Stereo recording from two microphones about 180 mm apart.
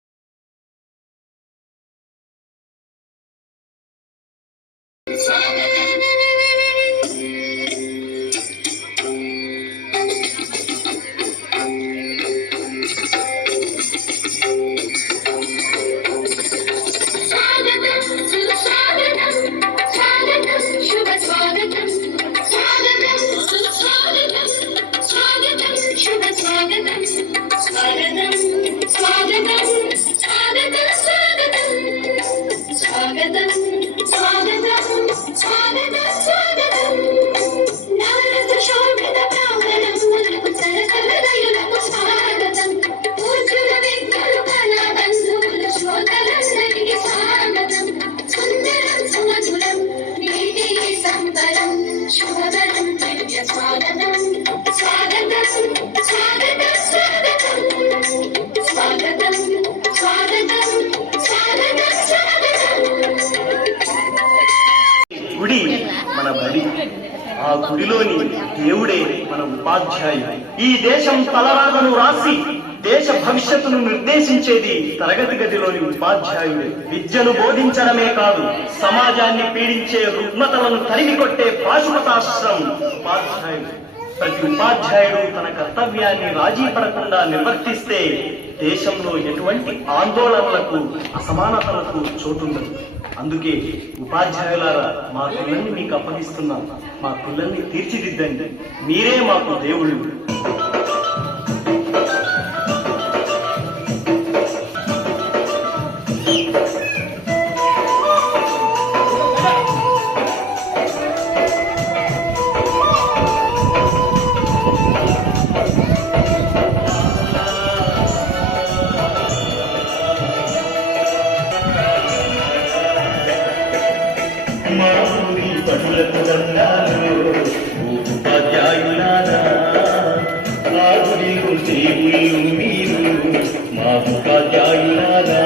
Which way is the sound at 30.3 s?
40° left (ahead or behind).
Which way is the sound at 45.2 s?
40° left (ahead or behind).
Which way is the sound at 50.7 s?
45° left (ahead or behind).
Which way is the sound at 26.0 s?
50° left (ahead or behind).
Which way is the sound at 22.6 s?
50° left (ahead or behind).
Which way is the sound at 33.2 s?
40° left (ahead or behind).